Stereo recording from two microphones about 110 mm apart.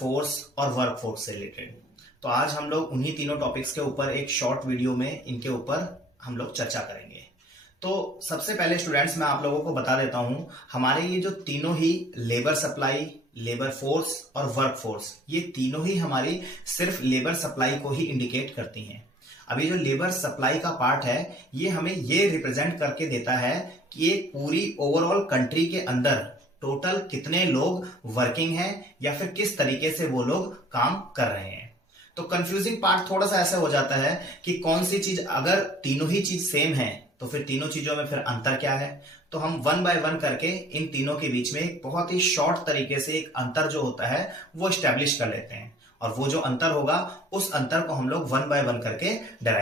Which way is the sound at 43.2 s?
30° left (ahead or behind).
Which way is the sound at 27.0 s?
30° left (ahead or behind).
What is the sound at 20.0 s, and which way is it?
Speech, 30° left (ahead or behind).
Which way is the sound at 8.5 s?
30° left (ahead or behind).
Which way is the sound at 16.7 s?
30° left (ahead or behind).